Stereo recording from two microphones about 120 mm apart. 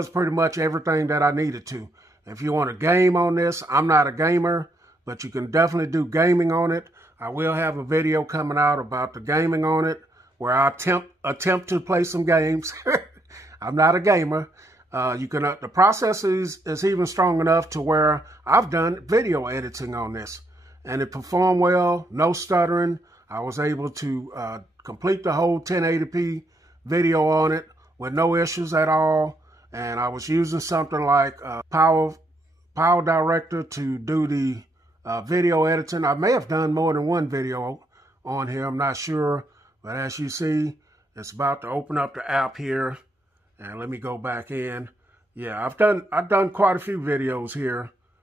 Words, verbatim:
pretty much everything that I needed to. If you want to game on this, I'm not a gamer, but you can definitely do gaming on it. I will have a video coming out about the gaming on it, where I attempt attempt to play some games. I'm not a gamer. Uh, you can uh, the process is, is even strong enough to where I've done video editing on this, and it performed well, no stuttering. I was able to uh, complete the whole ten eighty p video on it with no issues at all. And I was using something like uh, Power Power Director to do the uh, video editing. I may have done more than one video on here, I'm not sure. But as you see, it's about to open up the app here. And let me go back in. Yeah, I've done I've done quite a few videos here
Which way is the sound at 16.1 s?
25° right (ahead or behind).